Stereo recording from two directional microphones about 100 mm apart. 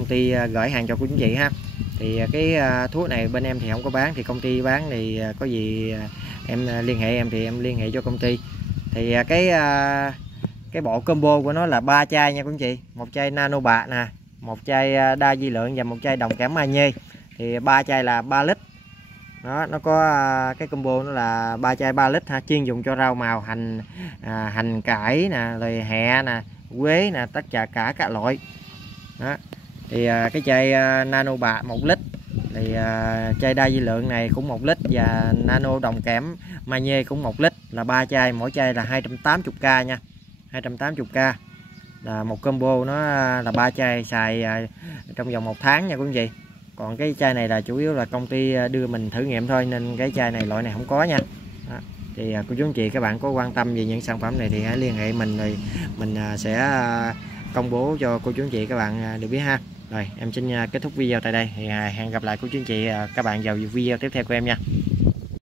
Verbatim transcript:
công ty gửi hàng cho cô chú chị ha. Thì cái thuốc này bên em thì không có bán, thì công ty bán, thì có gì em liên hệ em thì em liên hệ cho công ty. Thì cái cái bộ combo của nó là ba chai nha cô chú chị, một chai nano bạ nè, một chai đa di lượng và một chai đồng cảm magie. Thì ba chai là ba lít. Đó, nó có cái combo nó là ba chai ba lít ha, chuyên dùng cho rau màu, hành à, hành cải nè, rồi hẹ nè, quế nè, tất cả cả các loại. Đó. Thì à, cái chai à, nano bạ một lít, thì à, chai đa di lượng này cũng một lít, và nano đồng cảm magie cũng một lít, là ba chai, mỗi chai là hai trăm tám mươi k nha, hai trăm tám mươi k là một combo. Nó là ba chai xài à, trong vòng một tháng nha quý vị. Còn cái chai này là chủ yếu là công ty đưa mình thử nghiệm thôi, nên cái chai này loại này không có nha. Đó. Thì cô chú anh chị các bạn có quan tâm về những sản phẩm này thì hãy liên hệ mình, rồi mình sẽ công bố cho cô chú anh chị các bạn được biết ha. Rồi em xin kết thúc video tại đây, thì hẹn gặp lại cô chú anh chị các bạn vào video tiếp theo của em nha.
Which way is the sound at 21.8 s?
25° left (ahead or behind).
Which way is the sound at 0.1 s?
10° left (ahead or behind).